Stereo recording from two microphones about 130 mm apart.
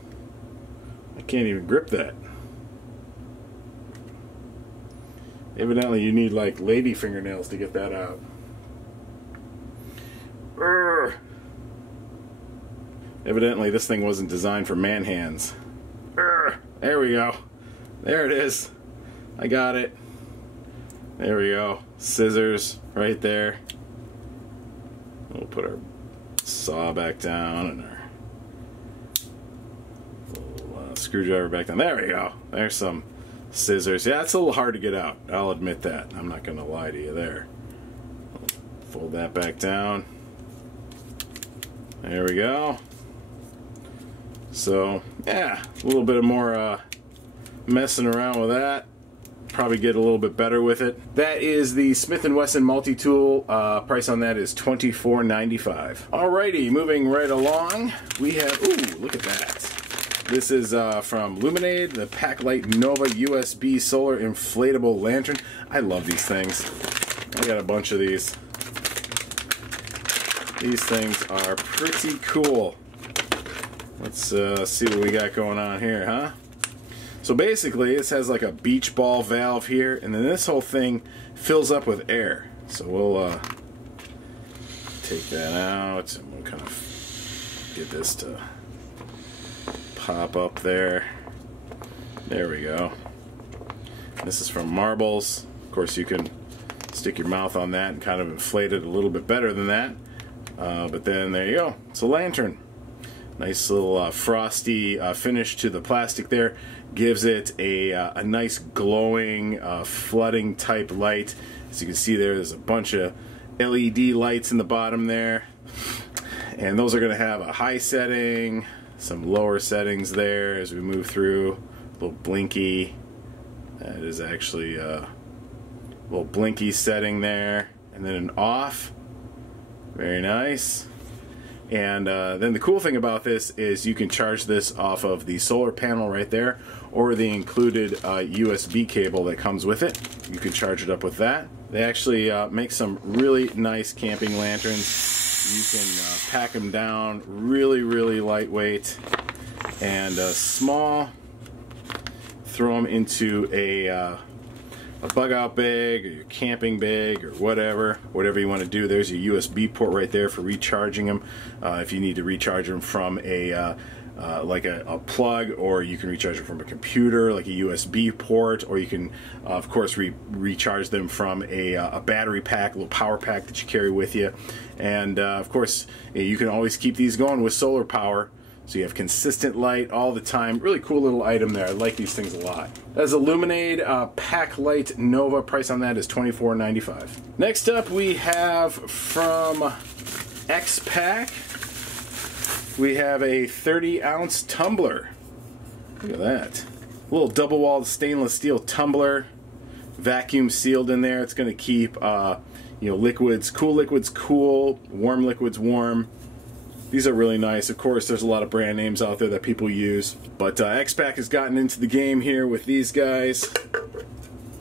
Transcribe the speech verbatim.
I can't even grip that. Evidently you need like lady fingernails to get that out. Urgh. Evidently this thing wasn't designed for man hands. Urgh. There we go. There it is. I got it. There we go. Scissors right there. We'll put our saw back down and our little uh, screwdriver back down. There we go. There's some scissors. Yeah, it's a little hard to get out. I'll admit that. I'm not going to lie to you there. Fold that back down. There we go. So, yeah, a little bit of more uh, messing around with that. Probably get a little bit better with it. That is the Smith and Wesson multi-tool. Uh, price on that is twenty-four ninety-five. Alrighty, moving right along, we have, ooh, look at that. This is uh, from Luminade, the Packlight Nova U S B Solar Inflatable Lantern. I love these things. I got a bunch of these. These things are pretty cool. Let's uh, see what we got going on here, huh? So basically, this has like a beach ball valve here, and then this whole thing fills up with air. So we'll uh, take that out, and we'll kind of get this to pop up there. There we go. This is from Marbles. Of course, you can stick your mouth on that and kind of inflate it a little bit better than that. Uh, but then there you go. It's a lantern. Nice little uh, frosty uh, finish to the plastic there. Gives it a, uh, a nice glowing, uh, flooding type light. As you can see there, there's a bunch of L E D lights in the bottom there. And those are going to have a high setting, some lower settings there as we move through. A little blinky. That is actually a little blinky setting there. And then an off. Very nice. And uh, then the cool thing about this is you can charge this off of the solar panel right there, or the included uh, U S B cable that comes with it. You can charge it up with that. They actually uh, make some really nice camping lanterns. You can uh, pack them down really, really lightweight and uh, small. Throw them into a, uh, a bug out bag or your camping bag or whatever, whatever you want to do. There's your U S B port right there for recharging them. Uh, if you need to recharge them from a uh, uh, like a, a plug, or you can recharge them from a computer, like a U S B port, or you can, uh, of course, re recharge them from a, uh, a battery pack, a little power pack that you carry with you. And uh, of course, you can always keep these going with solar power. So you have consistent light all the time. Really cool little item there. I like these things a lot. That's a Luminade uh, Packlight Nova. Price on that is twenty-four ninety-five. Next up we have from X-Pac. We have a thirty ounce tumbler. Look at that. A little double-walled stainless steel tumbler. Vacuum sealed in there. It's going to keep uh, you know, liquids, cool liquids cool, warm liquids warm. These are really nice. Of course, there's a lot of brand names out there that people use, but uh, X-Pac has gotten into the game here with these guys.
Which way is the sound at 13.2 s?
45° right (ahead or behind).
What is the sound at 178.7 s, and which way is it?
Speech, 35° right (ahead or behind).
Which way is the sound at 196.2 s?
35° right (ahead or behind).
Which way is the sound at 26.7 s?
40° right (ahead or behind).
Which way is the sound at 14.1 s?
30° right (ahead or behind).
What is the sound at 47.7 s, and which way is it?
Speech, 40° right (ahead or behind).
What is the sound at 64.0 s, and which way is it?
Speech, 35° right (ahead or behind).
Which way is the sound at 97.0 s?
35° right (ahead or behind).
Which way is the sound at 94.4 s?
40° right (ahead or behind).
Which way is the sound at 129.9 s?
35° right (ahead or behind).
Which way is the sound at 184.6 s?
30° right (ahead or behind).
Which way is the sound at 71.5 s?
15° right (ahead or behind).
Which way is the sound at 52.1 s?
30° right (ahead or behind).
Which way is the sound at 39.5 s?
35° right (ahead or behind).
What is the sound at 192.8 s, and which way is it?
Speech, 40° right (ahead or behind).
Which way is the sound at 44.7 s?
35° right (ahead or behind).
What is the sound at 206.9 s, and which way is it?
Speech, 40° right (ahead or behind).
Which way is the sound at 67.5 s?
35° right (ahead or behind).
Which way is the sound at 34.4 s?
30° right (ahead or behind).